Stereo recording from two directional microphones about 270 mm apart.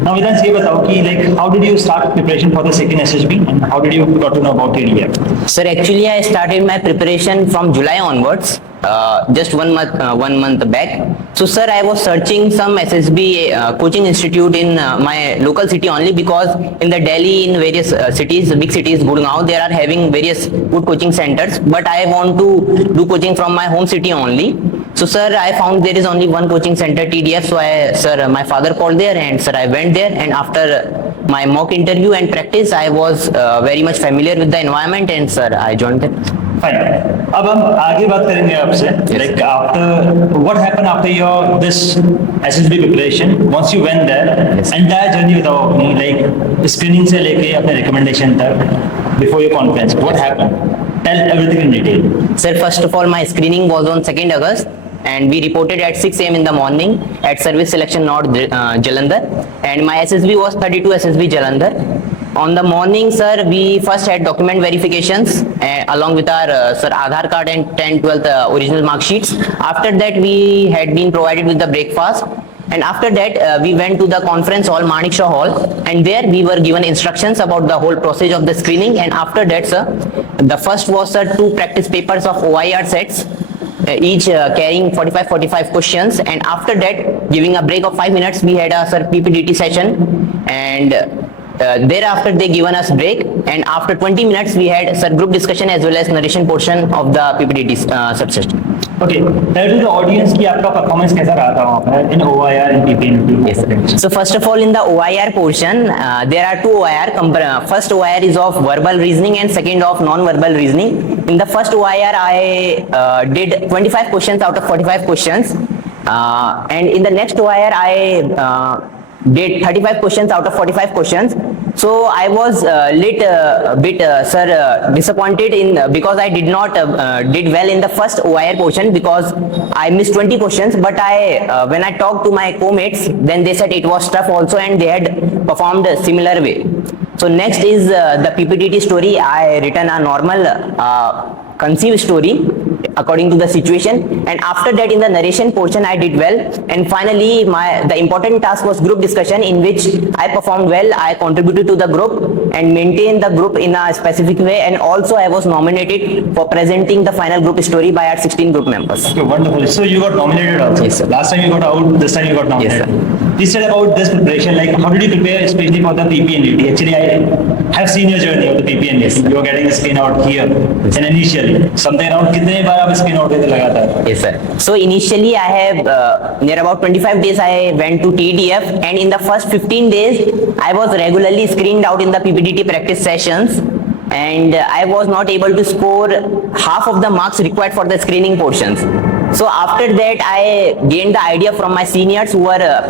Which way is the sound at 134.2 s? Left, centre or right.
Centre.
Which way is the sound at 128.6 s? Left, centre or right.
Centre.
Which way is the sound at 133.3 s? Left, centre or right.
Centre.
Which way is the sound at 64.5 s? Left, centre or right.
Centre.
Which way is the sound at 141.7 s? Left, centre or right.
Centre.